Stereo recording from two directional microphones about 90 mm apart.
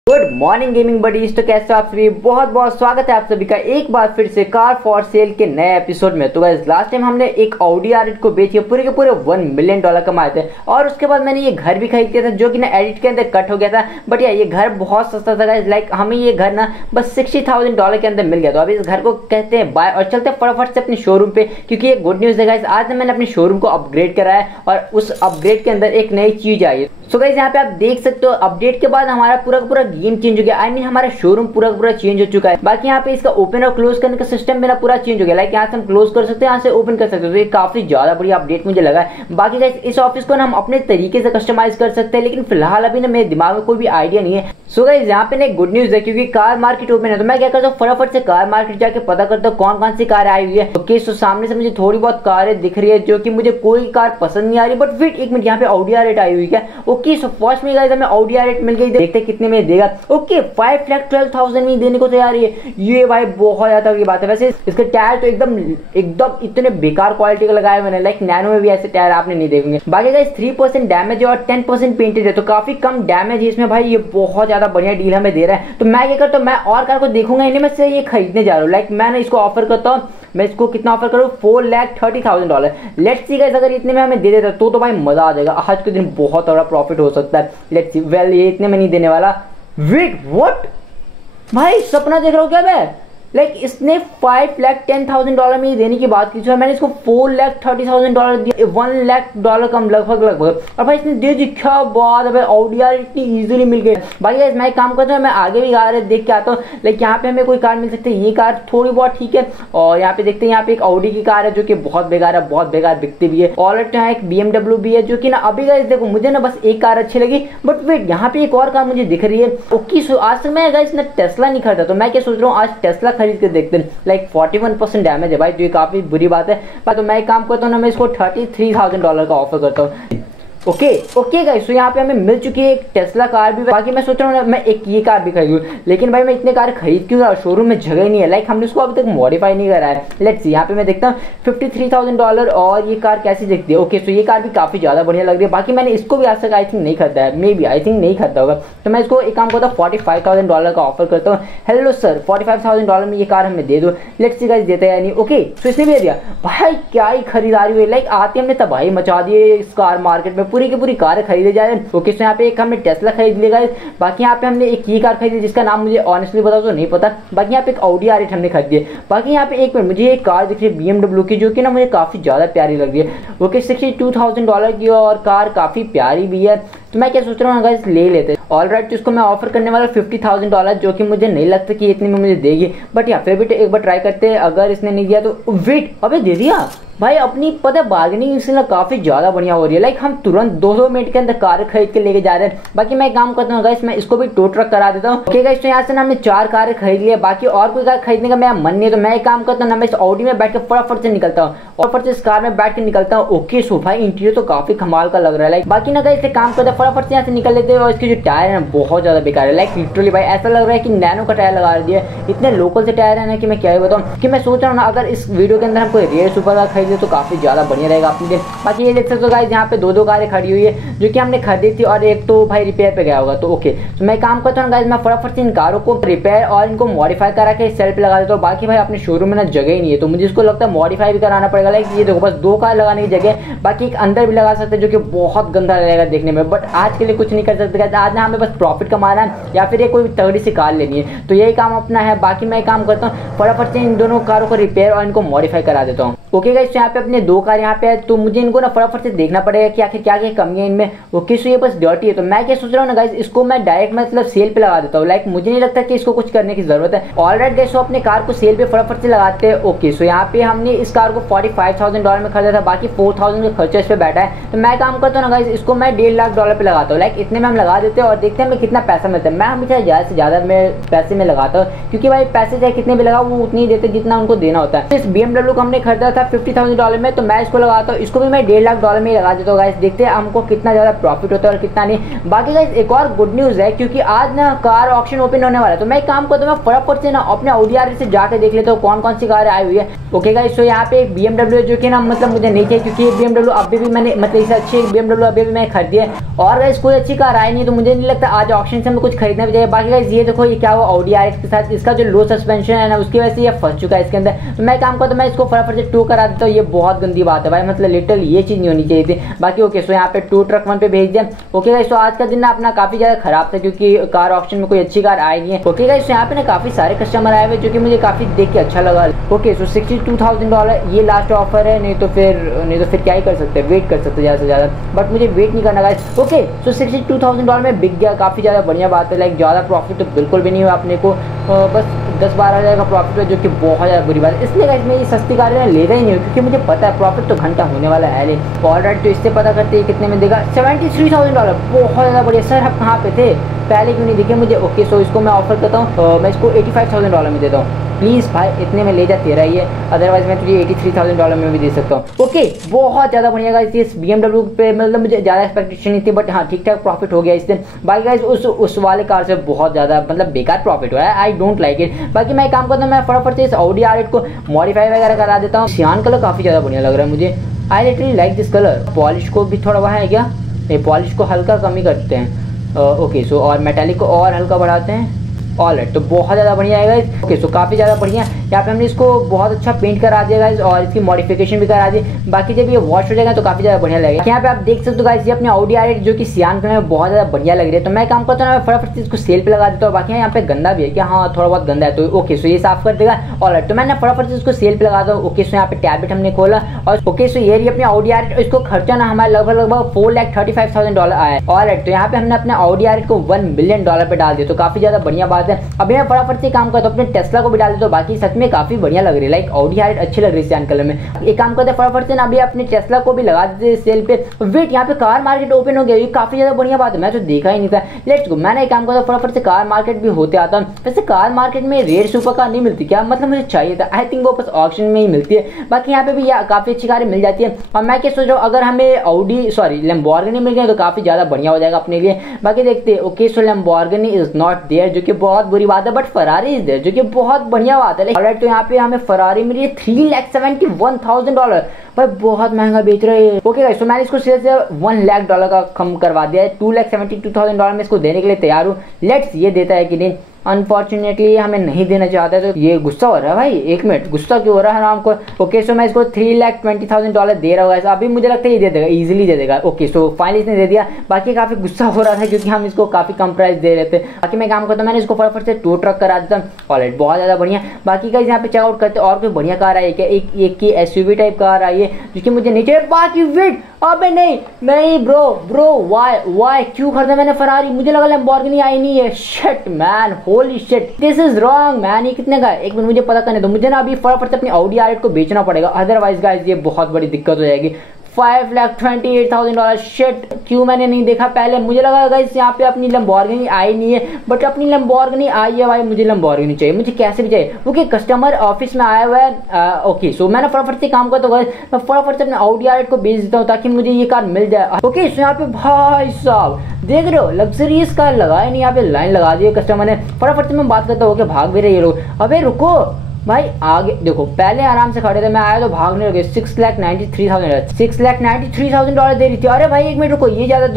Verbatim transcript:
Good morning gaming buddies. तो कैसे हो आप सभी, बहुत बहुत स्वागत है आप सभी का एक बार फिर से कार फॉर सेल के नए एपिसोड में। तो गाइस लास्ट टाइम हमने एक ऑडी आर एट को बेच के पूरे के पूरे वन मिलियन डॉलर कमाए थे और उसके बाद मैंने ये घर भी खरीद लिया था जो कि ना एडिट के अंदर कट हो गया था। बट यार ये घर बहुत सस्ता था गाइस, लाइक हमें ये घर ना बस सिक्सटी थाउजेंड डॉलर के अंदर मिल गया। तो अभी इस घर को कहते हैं बाय और चलते हैं फटाफट से अपने शोरूम पे, क्योंकि ये गुड न्यूज है गाइस। आज ना मैंने अपने शोरूम को अपग्रेड करा है और उस अपग्रेड के अंदर एक नई चीज आई है। सो गाइस यहाँ पे आप देख सकते हो अपडेट के बाद हमारा पूरा का पूरा गेम चेंज हो गया। आई मीन हमारा शोरूम पूरा पूरा चेंज हो चुका है। बाकी यहाँ पे इसका ओपन और क्लोज करने का सिस्टम मेरा पूरा चेंज हो गया। लाइक यहाँ से हम क्लोज कर सकते हैं, यहाँ से ओपन कर सकते हैं। तो ये काफी ज्यादा बढ़िया अपडेट मुझे लगा है। बाकी गाइस इस ऑफिस को ना हम अपने तरीके से कस्टमाइज कर सकते हैं, लेकिन फिलहाल अभी ना मेरे दिमाग में कोई भी आइडिया नहीं है। सो गाइस यहाँ पे ना गुड न्यूज है, क्योंकि कार मार्केट ओपन है। तो मैं क्या करता हूँ फटाफट से कार मार्केट जाके पता करता हूँ कौन कौन सी कार आई हुई है। ओके सो सामने से मुझे थोड़ी बहुत कारें दिख रही है जो कि मुझे कोई कार पसंद नहीं आ रही। बट वेट एक मिनट, यहाँ पे ऑडी आर एट आई हुई है। ओके सो फर्स्ट में गाइस हमें ऑडी आर एट मिल गई, देखते कितने में देगा। Okay five lakh twelve thousand में देने को तैयार है। ये भाई बहुत ज्यादा की बात है। वैसे इसके टायर तो एकदम एकदम इतने बेकार क्वालिटी का लगाए मैंने, लाइक नैनो में भी ऐसे टायर आपने नहीं देखेंगे। बाकी गाइस थ्री परसेंट डैमेज है और टेन परसेंट पेंटेड है, तो काफी कम डैमेज है इसमें। भाई ये बहुत ज्यादा बढ़िया डील हमें दे रहा है। तो मैं क्या करता हूँ, मैं और कार को देखूंगा इन्हें में से ये खरीदने जा रहा हूँ। लाइक मैं इसको ऑफर करता हूँ, मैं इसको कितना ऑफर करूँ four lakh thirty thousand dollar. Let's see guys अगर इतने में हमें दे देता तो तो भाई मजा आ जाएगा। आज के दिन बहुत बड़ा प्रॉफिट हो सकता है। Let's see. वेल ये इतने में नहीं देने वाला। वेट व्हाट भाई, सपना देख रहा हूँ क्या मैं? लाइक like, इसने five lakh ten thousand dollar में देने की बात की थी, मैंने इसको four lakh thirty thousand dollar दिया, वन लाख डॉलर कम लगभग लगभग। और भाई इसने दे दी, क्या बात है भाई, ऑडी आर इतनी इजीली मिल गई। भाई गाइस मैं एक काम करता हूँ, मैं आगे भी कार देख के आता हूँ। लाइक यहाँ पे हमें कोई कार मिल सकती है, ये कार थोड़ी बहुत ठीक है। और यहाँ पे देखते हैं, यहाँ पे एक ऑडी की कार है जो कि बहुत बेकार है, बहुत बेकार बिकती भी है। और यहाँ एक बी एम डब्ल्यू भी है जो कि ना अभी गाइस देखो मुझे ना बस एक कार अच्छी लगी। बट वेट यहाँ पे एक और कार मुझे दिख रही है। ओके सो आज तक मैं गाइस ना टेस्ला नहीं खरीदा, तो मैं क्या सोच रहा हूँ आज टेस्ला खरीद के देखते हैं। Like forty one percent damage है भाई, तो ये काफी बुरी बात है। तो मैं एक काम करता हूँ ना, मैं इसको थर्टी थ्री थाउजेंड डॉलर का ऑफर करता हूँ। ओके ओके गाइस सो यहाँ पे हमें मिल चुकी है एक टेस्ला कार भी। बाकी मैं सोच रहा हूँ मैं एक ये कार भी खरीदूं, लेकिन भाई मैं इतने कार खरीद क्यों रहा, शोरूम में जगह ही नहीं है। लाइक हमने उसको अभी तक मॉडिफाई नहीं करा है। लेट्स सी यहाँ पे मैं देखता हूँ फिफ्टी थ्री थाउजेंड डॉलर और ये कार कैसी दिखती है। ओके सो ये कार भी काफी ज्यादा बढ़िया लग रही है। बाकी मैंने इसको भी आज तक आई थिंक नहीं खरीदा है, मे बी आई थिंक नहीं खरीदा होगा। तो मैं इसको एक काम करता हूँ फोर्टी फाइव थाउजेंड डॉलर का ऑफर करता हूँ। Hello sir forty five thousand dollar में ये कार हमें दे दो। लेट्स सी गाइस देता है या नहीं। ओके सो इसने भी दे दिया। भाई क्या ही खरीदारी हुई, लाइक आते हमने तबाही मचा दी इस कार मार्केट में, पूरी की पूरी कार खरीदे जाए। ओके सो यहाँ पे एक हमने टेस्ला खरीद लिया गाइस। बाकी यहाँ पे हमने एक ये कार खरीदी जिसका नाम मुझे ऑनेस्टली बताओ तो नहीं पता। बाकी यहाँ पे एक ऑडी आर एट हमने खरीदी है। बाकी यहाँ पे एक मिनट मुझे एक कार दिख रही है बी एम डब्ल्यू की, जो कि ना मुझे काफी ज्यादा प्यारी लग रही है। Okay sixty two thousand dollar की और कार काफी प्यारी भी है। तो मैं क्या सोच रहा हूँ गाइस ले लेते हैं। ऑलराइट तो इसको मैं ऑफर करने वाला फिफ्टी थाउजेंड डॉलर, जो कि मुझे नहीं लगता कि इतने में मुझे देगी। बट या फिर भी एक बार ट्राई करते हैं, अगर इसने नहीं दिया तो वेट अबे दे दिया। भाई अपनी पता बार्गेनिंग इससे ना काफी ज्यादा बढ़िया हो रही है। लाइक हम तुरंत दो दो मिनट के अंदर कार खरीद के लेके जा रहे हैं। बाकी मैं काम करता हूँ गाइस, मैं इसको भी टो ट्रक करा देता हूँ। ओके गाइस तो यहाँ से ना हमने चार कारें खरीद ली। बाकी और कोई कार खरीदने का मेरा मन नहीं है, तो मैं एक काम करता हूँ ना, मैं इस ऑडी में बैठ के फटाफट से निकलता हूँ और फटाफट से इस कार में बैठ के निकलता हूँ। ओके सो भाई इंटीरियर तो काफी कमाल का लग रहा है। लाइक बाकी ना गाइस काम करते फटाफट से यहाँ से निकल लेते हैं। और इसके जो टायर है बहुत ज्यादा बेकार है। लाइक लिटरली भाई ऐसा लग रहा है कि नैनो का टायर लगा दिया। इतने लोकल से टायर है ना कि मैं क्या ही बताऊँ। कि मैं सोच रहा हूँ ना अगर इस वीडियो के अंदर हम कोई रेयर सुपर कार खरीदे तो काफी ज्यादा बढ़िया रहेगा अपने लिए। बाकी ये देख सकते हो गाइस यहाँ पे दो दो कारें खड़ी हुई है जो कि हमने खरीदी थी और एक तो भाई रिपेयर पे गया होगा। तो ओके तो मैं काम करता हूँ गाइस, मैं फटाफट से इन कारों को रिपेयर और इनको मॉडिफाई करा के सेल पे लगा देता हूँ। बाकी भाई अपने शोरूम में ना जगह ही नहीं है, तो मुझे इसको लगता है मॉडिफाई भी कराना पड़ेगा। लाइक ये देखो बस दो कार लगाने की जगह, बाकी एक अंदर भी लगा सकते हैं जो कि बहुत गंदा रहेगा देखने में। बट आज के लिए कुछ नहीं कर सकते, आज ना हमें बस प्रॉफिट कमाना है या फिर ये कोई तगड़ी सी कार लेनी है, तो यही काम अपना है। बाकी मैं काम करता हूँ फटाफट से इन दोनों कारों को रिपेयर और इनको मॉडिफाई करा देता हूँ। ओके गाइस यहाँ पे अपने दो कार यहाँ पे है, तो मुझे इनको ना फटाफट से देखना पड़ेगा कि आखिर क्या क्या कमी है इनमें। ओके सो ये बस डर्टी है, तो मैं क्या सोच रहा हूँ ना गाइस, इसको मैं डायरेक्ट मतलब सेल पे लगा देता हूँ। लाइक मुझे नहीं लगता कि इसको कुछ करने की जरूरत है। ऑलराइट गाइस, अपने कार को सेल पे फटाफट से लगाते हैं। ओके सो यहाँ पे हमने इस कार को फोर्टी फाइव थाउजेंड डॉलर में खरीदा था, बाकी फोर थाउजेंड का खर्चा इस पे बैठा है। तो मैं काम करता हूँ ना गाइस, इसको मैं डेढ़ लाख डॉलर पे लगाता हूँ। लाइक इतने में हम लगा देते हैं और देखते हैं हमें कितना पैसा मिलता है। मैं हमेशा ज्यादा से ज्यादा में पैसे में लगाता हूँ क्योंकि भाई पैसे चाहे कितने भी लगाओ वो उतनी ही देते जितना उनको देना होता है। इस बीएमडब्ल्यू को हमने खरीदा था फिफ्टी थाउजेंड डॉलर में, तो मैं इसको लगाता हूँ, इसको भी मैं डेढ़ लाख डॉलर में ही लगा देता हूँ गाइस। देखते हैं हमको कितना ज़्यादा प्रॉफिट होता है और कितना नहीं। बाकी गाइस एक और गुड न्यूज़ है, क्योंकि आज ना कार ऑक्शन ओपन होने वाला है, तो मैं एक काम करता हूँ, मैं फटाफट से ना अपने ऑडियो से जाकर देख लेता हूँ कौन कौन सी कार आई हुई है। ओके गाइस, तो यहाँ पे बीएमडब्ल्यू जो कि ना मतलब मुझे नहीं चाहिए, क्योंकि बीएमडब्ल्यू अभी भी मैंने मतलब इससे अच्छी बीएमडब्ल्यू अभी भी मैं खरीदी है, और गाइस कोई अच्छी कार आई नहीं, तो मुझे नहीं लगता आज ऑक्शन से हमें कुछ खरीदना भी चाहिए। बाकी गाइस ये देखो ये क्या हुआ ऑडी आर एक्स के साथ, इसका जो लो सस्पेंशन है ना उसकी वजह से ये फंस चुका है इसके अंदर। तो मैं काम करता हूँ, मैं इसको फटाफट से टू करा देता हूँ। ये बहुत गंदी बात है भाई, मतलब लिटरल ये चीज़ नहीं होनी चाहिए थी। बाकी ओके, सो यहाँ पे टू ट्रक वन पे भेज दिया। ओके गाइस, तो आज का दिन ना अपना काफी ज्यादा खराब था, क्योंकि कार ऑक्शन में कोई अच्छी कार आई नहीं है। ओके गाइस, तो यहाँ पे ना काफी सारे कस्टमर आए हुए, जो कि मुझे काफी देख के अच्छा लगा। Okay, so sixty two thousand dollar ये लास्ट ऑफर है, नहीं तो फिर नहीं तो फिर क्या ही कर सकते हैं, वेट कर सकते हैं ज़्यादा से ज़्यादा, बट मुझे वेट नहीं करना guys. Okay, so sixty two thousand dollar में बिक गया, काफ़ी ज़्यादा बढ़िया बात है। लाइक ज़्यादा प्रॉफिट तो बिल्कुल भी नहीं हुआ अपने को, बस दस बारह हज़ार का प्रॉफिट है, जो कि बहुत ज़्यादा बुरी बात है। इसलिए गाइस मैं ये सस्ती कारें लेता ही नहीं हूँ, क्योंकि मुझे पता है प्रॉफिट तो घंटा होने वाला है। ले ऑलरेडी तो इससे पता करते हैं कितने में देगा, सेवेंटी थ्री थाउजेंड डॉलर, बहुत ज़्यादा बढ़िया। सर आप कहाँ पे थे, पहले क्यों नहीं दिखे मुझे। ओके, सो इसको मैं ऑफर करता हूँ, मैं इसको एटी फाइव थाउजेंड डॉलर में देता हूँ। प्लीज़ भाई इतने में ले जा, तेरा ही है, अदरवाइज मैं तुझे एटी थ्री थाउजेंड डॉलर में भी दे सकता हूँ। ओके, बहुत ज़्यादा बढ़िया गाइस। इस बीएमडब्ल्यू पे मतलब मुझे ज़्यादा एक्सपेक्टेशन नहीं थी, बट हाँ ठीक ठाक प्रॉफिट हो गया इस दिन। बाकी गाइस उस उस वाले कार से बहुत ज़्यादा मतलब बेकार प्रॉफिट हुआ है, आई डोंट लाइक इट। बाकी मैं काम करता हूँ, मैं फटाफट से इस ऑडी आर एट को मॉडिफाई वगैरह करा देता हूँ। सियान कलर काफ़ी ज़्यादा बढ़िया लग रहा है मुझे, I literally like this colour. Polish को भी थोड़ा वहाँ है क्या, ये पॉलिश को हल्का कम ही करते हैं। ओके, सो और मेटालिक को और हल्का बढ़ाते हैं। ऑल राइट, तो बहुत ज़्यादा बढ़िया है गाइस। ओके, सो काफ़ी ज़्यादा बढ़िया। यहाँ पे हमने इसको बहुत अच्छा पेंट करा दिया गाइस, और इसकी मॉडिफिकेशन भी करा दी। बाकी जब ये वॉश हो जाएगा तो काफ़ी ज़्यादा बढ़िया लगेगा। यहाँ पे आप देख सकते हो गाइस, ये अपने ऑडी आर एट जो कि सियान कलर में बहुत ज़्यादा बढ़िया लग रही है। तो मैं काम करता हूँ, मैं फटाफट इसको सेल पे लगा देता हूँ। बाकी यहाँ पे गंदा भी है क्या, हाँ थोड़ा बहुत गंदा है, तो ओके सो ये साफ कर देगा। ऑल राइट, तो मैंने फटाफट से इसको सेल पे लगाता हूँ। ओके, सो यहाँ पे टैबलेट हमने खोला, और ओके सो ये रही अपने ऑडी आर एट। इसको खर्चा ना हमारे लगभग लगभग four lakh thirty five thousand dollar आया। ऑल राइट, तो यहाँ पे हमने अपने ऑडी आर एट को वन मिलियन डॉलर पे डाल दिया, तो काफ़ी ज़्यादा बढ़िया बात है। अभी मैं फटाफट से काम करता हूँ, अपने टेस्ला को भी डाल देता हूँ। बाकी सच में काफी बढ़िया लग रही है, लाइक ऑडी आर एट अच्छी लग रही है सियान कलर में। एक काम करते हैं फटाफट से ना अभी अपने टेस्ला को भी लगा देते हैं सेल पे। वेट, यहाँ पे कार मार्केट ओपन हो गया, ये काफी ज्यादा बढ़िया बात है, मैं तो देखा ही नहीं था। लेट्स गो, मैंने एक काम करता हूँ, फटाफट से कार मार्केट भी होते आता हूँ। वैसे कार मार्केट में रेयर सुपर कार नहीं मिलती क्या, मतलब मुझे चाहिए था, आई थिंक वो बस ऑक्शन में ही मिलती है। बाकी यहाँ पे भी काफी अच्छी कारें मिल जाती है, और मैं क्या सोच रहा हूँ, अगर हमें ऑडी सॉरी लैम्बोर्गिनी मिल गए तो काफी ज्यादा बढ़िया हो जाएगा अपने लिए। बाकी देखते हैं। Okay, so Lamborghini is not there, जो कि बहुत बुरी बात है, बट फरारी इज देयर, जो कि बहुत बढ़िया बात है। ऑलराइट, तो यहाँ पे हमें फरारी मिली है three lakh seventy one thousand dollar, भाई बहुत महंगा बेच रहे हैं। ओके गाइस, तो मैंने इसको सीधे से वन लाख डॉलर का कम करवा दिया है, to lakh seventy two thousand dollar में इसको देने के लिए तैयार हूँ। लेट्स ये देता है कि नहीं। अनफॉर्चुनेटली हमें नहीं देना चाहता है, तो ये गुस्सा हो रहा है भाई, एक मिनट गुस्सा क्यों हो रहा है नाम को। ओके, सो मैं इसको three lakh twenty thousand dollar दे रहा हूँ, अभी मुझे लगता है ये दे देगा, इजीली दे देगा। ओके, सो फाइनली इसने दे दिया। बाकी काफी गुस्सा हो रहा था, क्योंकि हम इसको काफी कम प्राइस दे रहे थे। बाकी मैं काम करता हूँ, मैंने इसको फटाफट से टू ट्रक करा देता हूँ। ऑलराइट, बहुत ज्यादा बढ़िया। बाकी का यहाँ पे चेकआउट करते और कोई बढ़िया कार आई है, एक एक की एसयूवी टाइप कार आई है, जिसकी मुझे नहीं चाहिए। बाकी वेट, अबे नहीं नहीं ब्रो ब्रो वाई वाई क्यों खरीदा मैंने फरारी, मुझे लगा लैम्बोर्गिनी आई नहीं है। Shit man, holy shit, this is wrong man. ये कितने का है, एक मिनट मुझे पता करने दो, मुझे ना अभी फटाफट से अपनी ऑडी आर एट को बेचना पड़ेगा, अदरवाइज गाइस ये बहुत बड़ी दिक्कत हो जाएगी। Five lakh twenty eight thousand dollar, shit क्यों मैंने नहीं देखा पहले, मुझे लगा गाइस यहाँ पे अपनी लैम्बोर्गिनी आई नहीं है, बट अपनी लैम्बोर्गिनी आई है भाई। मुझे लैम्बोर्गिनी चाहिए, मुझे कैसे भी चाहिए। ओके, कस्टमर ऑफिस में आया हुआ है। ओके, सो मैंने फटाफट से काम करता हूँ, मैं फटाफट से अपने ऑडी आर एट को बेच देता हूँ, ताकि मुझे ये कार मिल जाए। ओके, सो यहाँ पे भाई साहब देख रहे हो, लग्जरियस कार लगाए नहीं, यहाँ पे लाइन लगा दी है कस्टमर ने। फटाफट से मैं बात करता हूँ, भाग भी रहे ये लोग। अबे रुको भाई, आगे देखो, पहले आराम से खड़े थे, मैं आया तो भागने लगे। Six lakh ninety three thousand six lakh ninety three thousand dollar दे रही थी। अरे भाई एक मिनट रुको, ये ज्यादा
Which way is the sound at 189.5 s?
20° right (ahead or behind).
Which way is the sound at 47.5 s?
20° right (ahead or behind).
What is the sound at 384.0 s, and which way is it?
Speech, 20° right (ahead or behind).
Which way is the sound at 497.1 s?
20° right (ahead or behind).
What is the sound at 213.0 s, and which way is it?
A woman's voice, 20° right (ahead or behind).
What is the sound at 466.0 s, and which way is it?
Speech, 25° right (ahead or behind).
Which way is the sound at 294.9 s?
25° right (ahead or behind).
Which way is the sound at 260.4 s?
20° right (ahead or behind).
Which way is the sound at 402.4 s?
20° right (ahead or behind).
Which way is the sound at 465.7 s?
15° right (ahead or behind).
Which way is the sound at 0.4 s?
25° right (ahead or behind).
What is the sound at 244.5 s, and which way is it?
Speech, 40° right (ahead or behind).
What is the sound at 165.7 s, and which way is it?
Speech, 20° right (ahead or behind).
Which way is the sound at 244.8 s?
25° right (ahead or behind).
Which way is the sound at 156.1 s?
20° right (ahead or behind).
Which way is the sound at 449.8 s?
25° right (ahead or behind).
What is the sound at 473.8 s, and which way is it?
A woman's voice, 20° right (ahead or behind).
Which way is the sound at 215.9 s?
Centre (ahead or behind).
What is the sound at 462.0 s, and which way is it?
Speech, centre (ahead or behind).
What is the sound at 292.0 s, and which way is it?
A woman's voice, centre (ahead or behind).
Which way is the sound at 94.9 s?
25° right (ahead or behind).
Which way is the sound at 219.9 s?
35° right (ahead or behind).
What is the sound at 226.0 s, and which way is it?
A woman's voice, 20° right (ahead or behind).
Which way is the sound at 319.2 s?
25° right (ahead or behind).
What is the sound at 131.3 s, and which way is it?
A woman's voice, 20° right (ahead or behind).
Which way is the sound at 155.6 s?
35° right (ahead or behind).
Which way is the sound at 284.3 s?
20° right (ahead or behind).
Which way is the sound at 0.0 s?
Centre (ahead or behind).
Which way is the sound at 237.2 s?
20° right (ahead or behind).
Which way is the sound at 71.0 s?
25° right (ahead or behind).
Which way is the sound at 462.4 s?
25° right (ahead or behind).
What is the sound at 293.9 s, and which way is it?
A woman's voice, 35° right (ahead or behind).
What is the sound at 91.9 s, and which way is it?
A woman's voice, 10° right (ahead or behind).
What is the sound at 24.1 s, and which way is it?
A woman's voice, 20° right (ahead or behind).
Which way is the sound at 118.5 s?
25° right (ahead or behind).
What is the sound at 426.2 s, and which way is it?
A woman's voice, 20° right (ahead or behind).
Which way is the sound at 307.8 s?
25° right (ahead or behind).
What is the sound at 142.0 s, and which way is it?
A woman's voice, 20° right (ahead or behind).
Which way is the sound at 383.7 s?
Centre (ahead or behind).